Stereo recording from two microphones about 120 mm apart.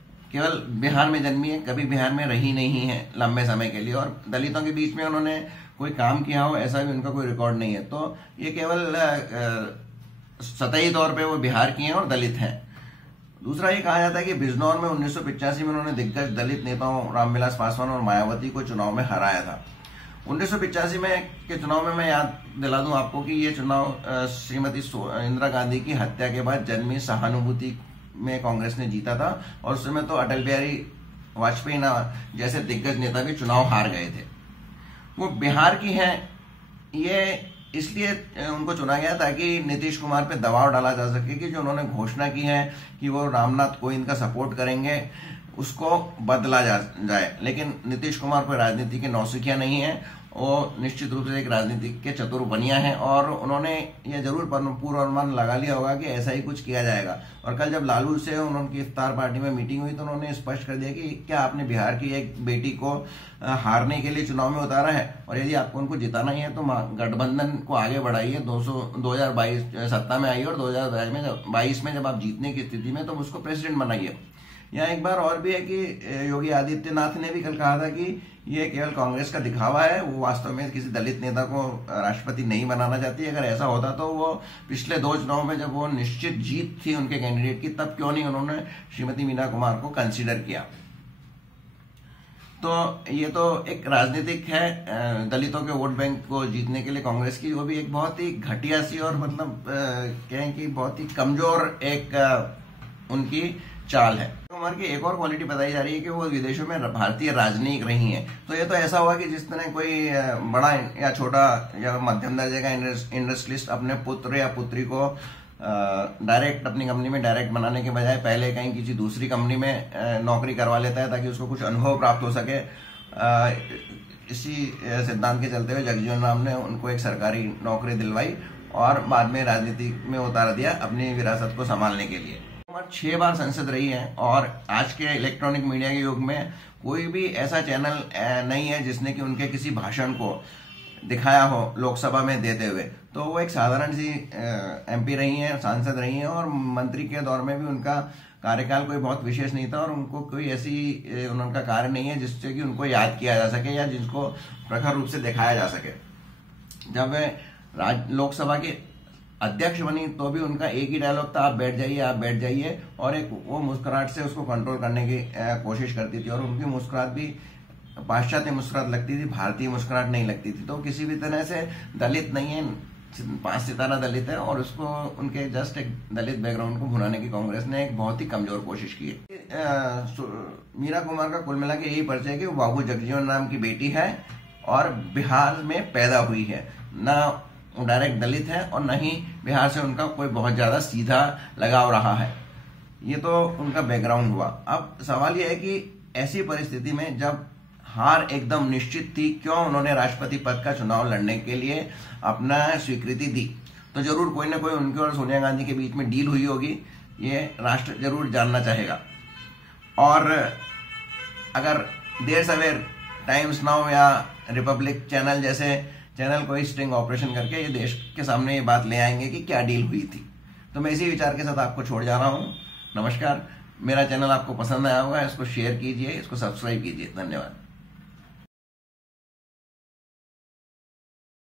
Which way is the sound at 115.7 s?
10° right (ahead or behind).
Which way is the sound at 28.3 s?
5° right (ahead or behind).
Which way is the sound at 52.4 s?
5° right (ahead or behind).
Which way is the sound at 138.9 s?
5° right (ahead or behind).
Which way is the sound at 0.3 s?
5° right (ahead or behind).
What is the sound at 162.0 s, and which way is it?
Speech, 5° right (ahead or behind).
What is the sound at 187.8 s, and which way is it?
Speech, 10° right (ahead or behind).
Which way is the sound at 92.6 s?
10° right (ahead or behind).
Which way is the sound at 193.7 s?
5° right (ahead or behind).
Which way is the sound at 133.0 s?
Centre (ahead or behind).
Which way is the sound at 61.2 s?
10° right (ahead or behind).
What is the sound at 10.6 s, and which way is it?
Speech, centre (ahead or behind).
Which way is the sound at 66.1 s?
5° right (ahead or behind).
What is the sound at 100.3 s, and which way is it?
Speech, 10° right (ahead or behind).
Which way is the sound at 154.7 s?
15° right (ahead or behind).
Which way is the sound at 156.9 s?
15° right (ahead or behind).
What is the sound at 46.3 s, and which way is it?
A man's voice, 5° right (ahead or behind).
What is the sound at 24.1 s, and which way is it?
Speech, centre (ahead or behind).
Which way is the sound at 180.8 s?
15° right (ahead or behind).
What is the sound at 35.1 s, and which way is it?
Speech, 5° right (ahead or behind).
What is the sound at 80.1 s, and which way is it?
A man's voice, 5° right (ahead or behind).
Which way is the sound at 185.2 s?
10° right (ahead or behind).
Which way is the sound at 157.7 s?
Centre (ahead or behind).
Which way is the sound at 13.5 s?
Centre (ahead or behind).